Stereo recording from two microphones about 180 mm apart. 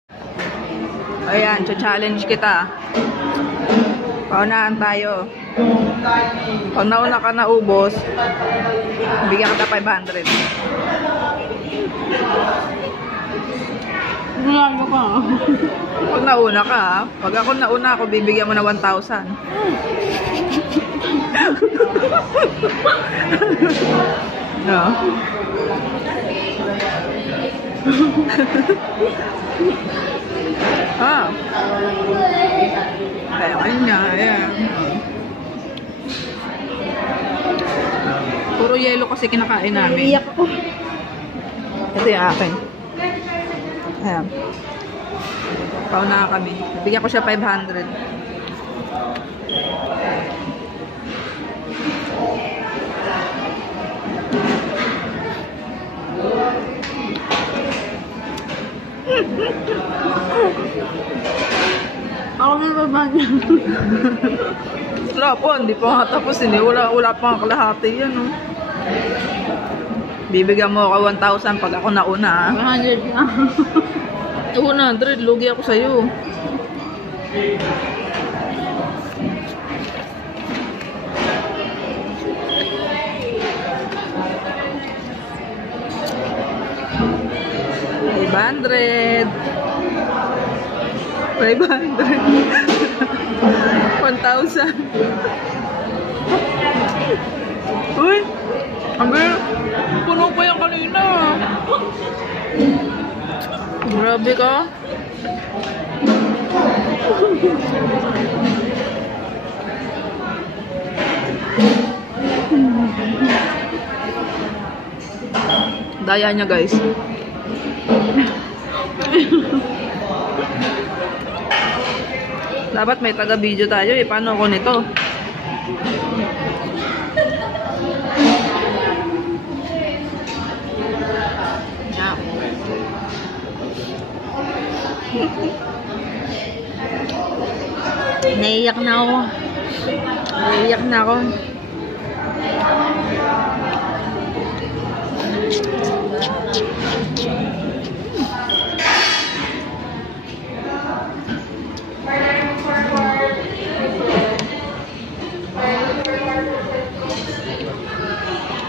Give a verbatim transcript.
Ayan, challenge kita. Paunahan tayo. Pag nauna ka na ubos, bigyan kita five hundred. Gulayo ka. Pag nauna ka, pag ako nauna ako, bibigyan mo na one thousand. No. Ah. Kaya kanya, ayan. Puro yelo kasi kinakain namin. Iyak ko. Ito yung akin. Ayan. Pauna kami. Bigyan ko siya five hundred. Ako na ba niya? Wala po, hindi pa nga tapos. Hindi. Wala, wala pa nga kalahati yan. Oh. Bibigyan mo ako one thousand pag ako nauna. one hundred na. one hundred, lugi ako sa'yo. five hundred. five hundred. one thousand. Uy! Amber! Puno pa yan kanina. Grabe ka. Daya niya, guys. Dapat may taga-video tayo eh. Paano ako nito? Yeah. Naiiyak na ako. Naiiyak na ako.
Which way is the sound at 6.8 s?
15° left (ahead or behind).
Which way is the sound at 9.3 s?
15° left (ahead or behind).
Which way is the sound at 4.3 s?
20° left (ahead or behind).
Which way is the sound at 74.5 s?
30° left (ahead or behind).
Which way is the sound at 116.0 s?
5° left (ahead or behind).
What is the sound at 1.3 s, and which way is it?
A man's voice, 15° left (ahead or behind).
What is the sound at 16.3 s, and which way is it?
A man's voice, 10° left (ahead or behind).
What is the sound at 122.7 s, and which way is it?
Speech, 15° left (ahead or behind).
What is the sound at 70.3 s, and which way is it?
A man's voice, 10° left (ahead or behind).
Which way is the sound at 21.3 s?
10° left (ahead or behind).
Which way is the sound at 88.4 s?
20° left (ahead or behind).